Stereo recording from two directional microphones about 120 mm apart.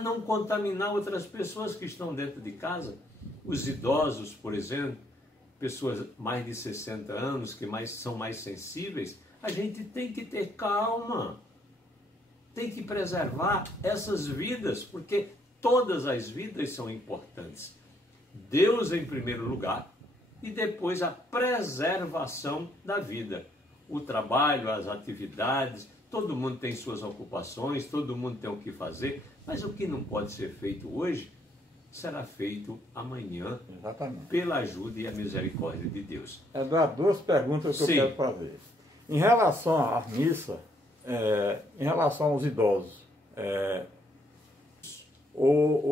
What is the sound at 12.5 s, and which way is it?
Speech, 25° left (ahead or behind).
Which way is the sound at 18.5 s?
20° left (ahead or behind).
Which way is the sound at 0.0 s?
25° left (ahead or behind).